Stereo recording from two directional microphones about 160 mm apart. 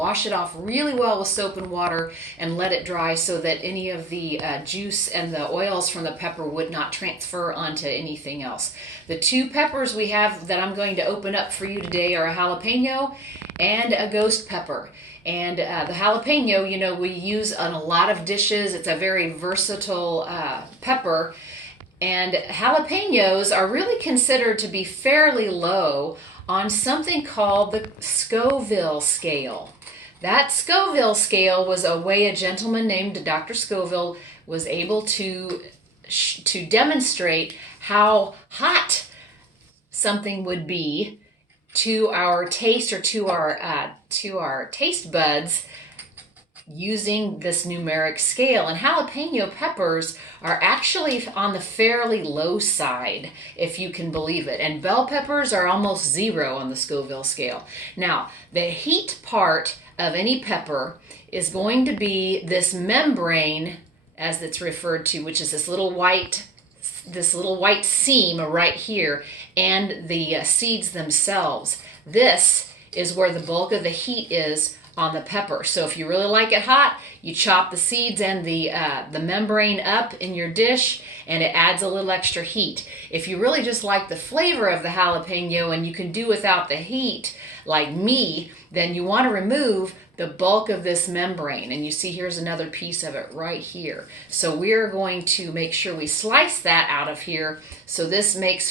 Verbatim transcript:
Wash it off really well with soap and water and let it dry so that any of the uh, juice and the oils from the pepper would not transfer onto anything else. The two peppers we have that I'm going to open up for you today are a jalapeno and a ghost pepper. And uh, the jalapeno, you know, we use on a lot of dishes. It's a very versatile uh, pepper. And jalapenos are really considered to be fairly low on something called the Scoville scale. That Scoville scale was a way a gentleman named Doctor Scoville was able to, to demonstrate how hot something would be to our taste or to our, uh, to our taste buds using this numeric scale. And jalapeno peppers are actually on the fairly low side, if you can believe it. And bell peppers are almost zero on the Scoville scale. Now, the heat part of any pepper is going to be this membrane, as it's referred to, which is this little white this little white seam right here, and the uh, seeds themselves. This is where the bulk of the heat is on the pepper. So if you really like it hot, you chop the seeds and the uh, the membrane up in your dish, and it adds a little extra heat. If you really just like the flavor of the jalapeno and you can do without the heat, like me, then you want to remove the bulk of this membrane. And you see here's another piece of it right here. So we're going to make sure we slice that out of here so this makes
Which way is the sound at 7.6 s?
15° right (ahead or behind).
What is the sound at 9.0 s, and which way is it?
A woman's voice, 15° right (ahead or behind).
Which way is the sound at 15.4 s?
15° right (ahead or behind).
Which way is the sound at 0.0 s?
15° right (ahead or behind).